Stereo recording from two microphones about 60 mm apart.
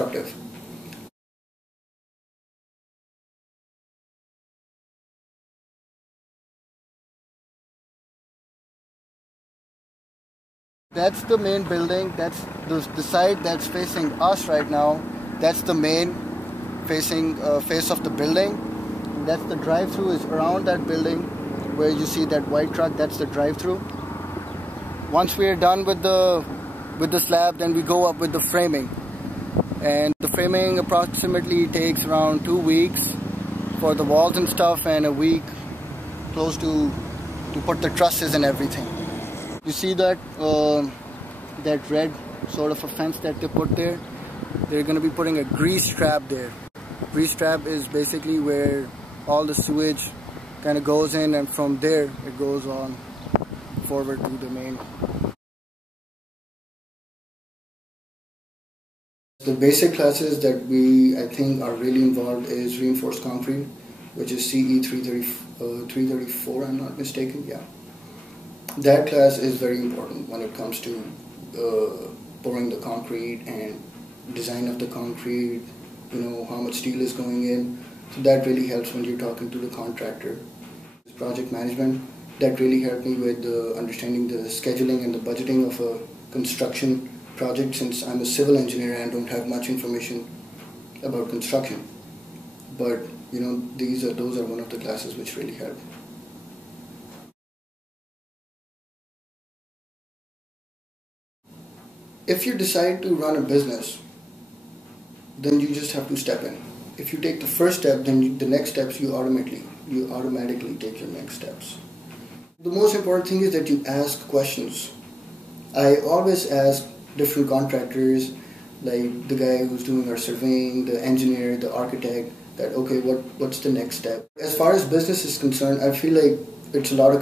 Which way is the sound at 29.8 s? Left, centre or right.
Right.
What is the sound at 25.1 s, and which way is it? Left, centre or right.
Speech, right.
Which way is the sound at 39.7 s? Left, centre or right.
Centre.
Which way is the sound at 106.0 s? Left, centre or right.
Centre.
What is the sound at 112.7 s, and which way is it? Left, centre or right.
Speech, centre.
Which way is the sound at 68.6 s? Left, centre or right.
Centre.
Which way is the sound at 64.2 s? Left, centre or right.
Centre.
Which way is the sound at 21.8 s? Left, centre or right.
Centre.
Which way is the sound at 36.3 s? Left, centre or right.
Centre.